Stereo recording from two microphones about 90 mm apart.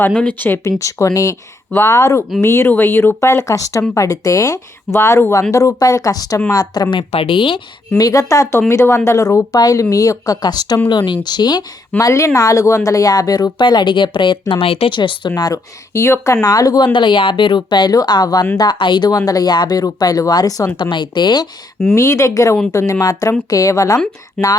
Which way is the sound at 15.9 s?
30° left (ahead or behind).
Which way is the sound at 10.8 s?
60° left (ahead or behind).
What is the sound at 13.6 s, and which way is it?
Speech, 55° left (ahead or behind).